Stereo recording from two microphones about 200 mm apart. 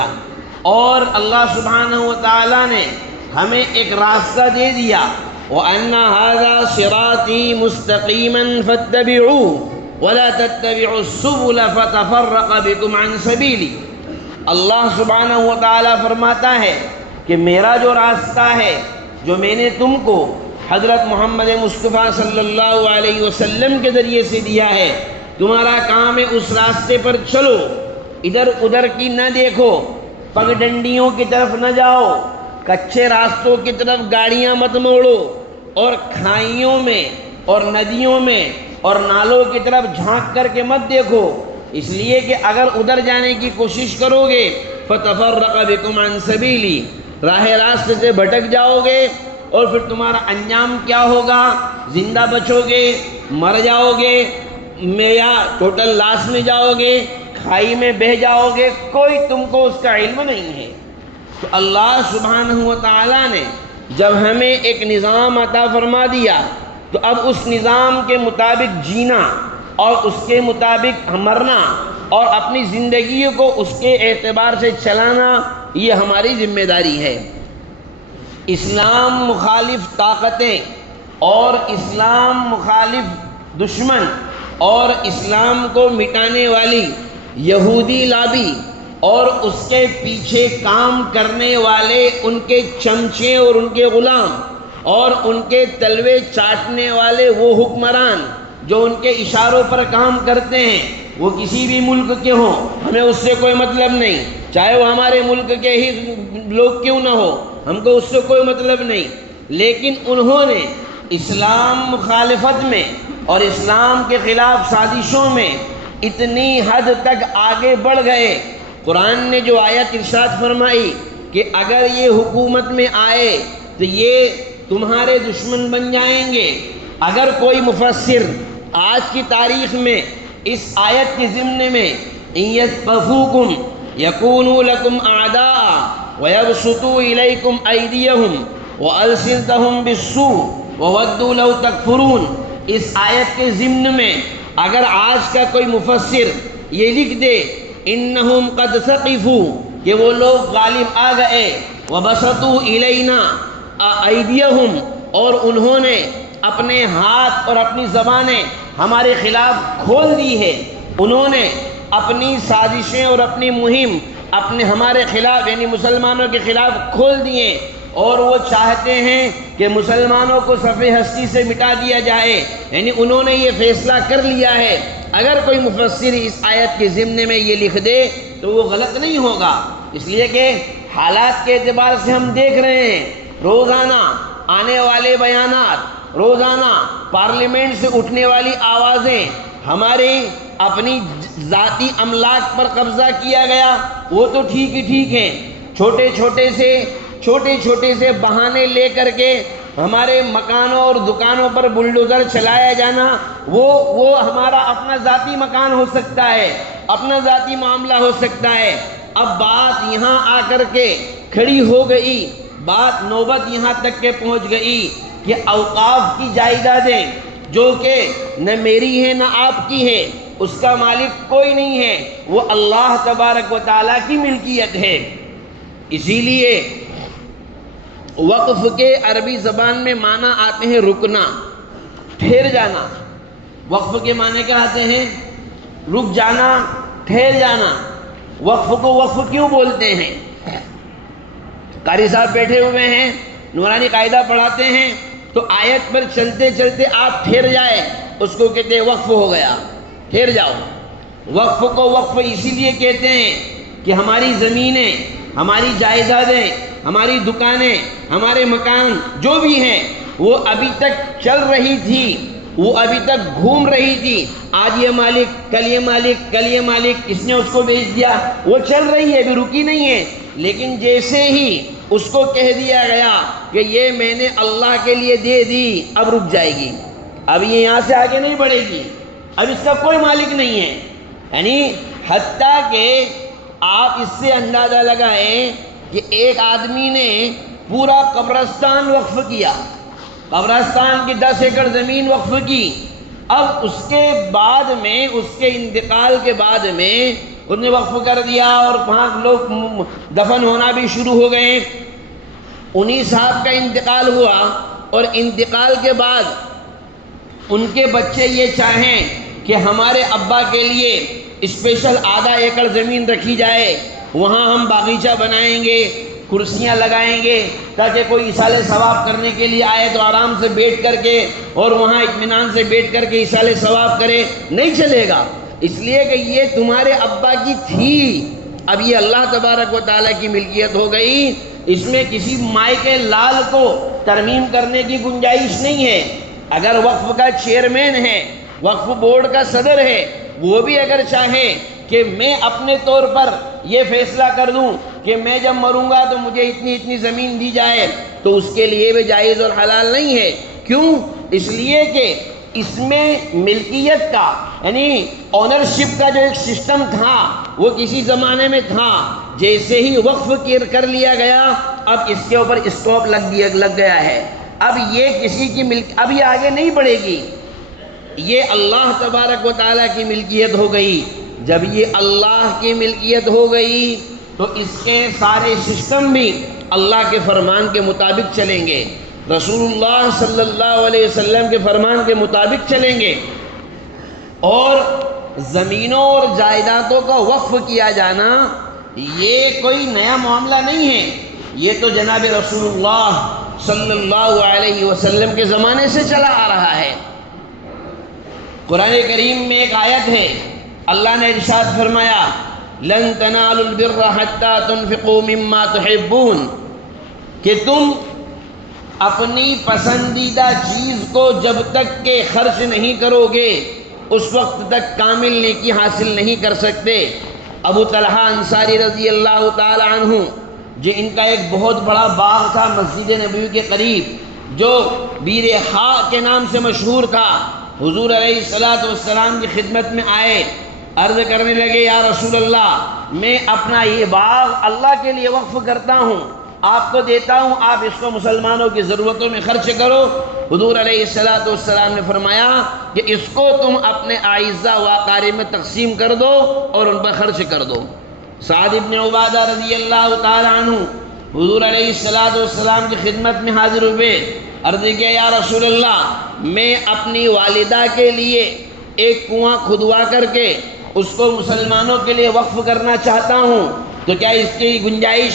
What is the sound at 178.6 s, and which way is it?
A man's voice, 25° right (ahead or behind).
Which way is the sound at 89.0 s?
25° right (ahead or behind).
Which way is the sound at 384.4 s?
35° right (ahead or behind).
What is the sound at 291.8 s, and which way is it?
A man's voice, 55° right (ahead or behind).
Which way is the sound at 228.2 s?
40° right (ahead or behind).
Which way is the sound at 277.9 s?
20° right (ahead or behind).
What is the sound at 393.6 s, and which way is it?
A man's voice, 35° right (ahead or behind).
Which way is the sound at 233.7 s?
25° right (ahead or behind).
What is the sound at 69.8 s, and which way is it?
A man's voice, 35° right (ahead or behind).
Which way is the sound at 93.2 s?
35° right (ahead or behind).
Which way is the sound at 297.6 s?
25° right (ahead or behind).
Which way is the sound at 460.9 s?
25° right (ahead or behind).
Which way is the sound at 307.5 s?
30° right (ahead or behind).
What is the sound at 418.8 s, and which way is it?
A man's voice, 50° right (ahead or behind).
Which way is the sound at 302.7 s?
35° right (ahead or behind).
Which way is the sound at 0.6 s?
25° right (ahead or behind).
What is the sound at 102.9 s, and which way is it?
A man's voice, 35° right (ahead or behind).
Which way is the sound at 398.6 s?
30° right (ahead or behind).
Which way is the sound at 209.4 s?
40° right (ahead or behind).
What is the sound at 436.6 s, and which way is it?
A man's voice, 30° right (ahead or behind).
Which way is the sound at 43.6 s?
30° right (ahead or behind).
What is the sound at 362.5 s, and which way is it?
A man's voice, 55° right (ahead or behind).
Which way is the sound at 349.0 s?
45° right (ahead or behind).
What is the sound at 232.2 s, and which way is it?
A man's voice, 35° right (ahead or behind).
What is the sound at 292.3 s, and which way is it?
A man's voice, 30° right (ahead or behind).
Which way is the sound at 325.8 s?
40° right (ahead or behind).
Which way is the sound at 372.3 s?
45° right (ahead or behind).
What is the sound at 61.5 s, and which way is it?
A man's voice, 25° right (ahead or behind).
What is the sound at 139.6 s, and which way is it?
A man's voice, 35° right (ahead or behind).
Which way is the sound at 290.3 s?
30° right (ahead or behind).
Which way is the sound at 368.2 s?
35° right (ahead or behind).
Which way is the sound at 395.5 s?
45° right (ahead or behind).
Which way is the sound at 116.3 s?
35° right (ahead or behind).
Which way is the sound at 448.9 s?
30° right (ahead or behind).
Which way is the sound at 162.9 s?
35° right (ahead or behind).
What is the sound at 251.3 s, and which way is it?
A man's voice, 30° right (ahead or behind).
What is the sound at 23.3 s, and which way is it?
A man's voice, 35° right (ahead or behind).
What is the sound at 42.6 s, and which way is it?
Speech, 55° right (ahead or behind).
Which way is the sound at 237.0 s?
40° right (ahead or behind).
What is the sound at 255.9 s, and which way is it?
A man's voice, 30° right (ahead or behind).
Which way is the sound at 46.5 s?
35° right (ahead or behind).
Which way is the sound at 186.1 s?
40° right (ahead or behind).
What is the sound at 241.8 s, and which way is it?
A man's voice, 45° right (ahead or behind).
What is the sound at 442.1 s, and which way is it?
A man's voice, 45° right (ahead or behind).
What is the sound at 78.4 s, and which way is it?
A man's voice, 25° right (ahead or behind).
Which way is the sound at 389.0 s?
25° right (ahead or behind).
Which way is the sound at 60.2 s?
25° right (ahead or behind).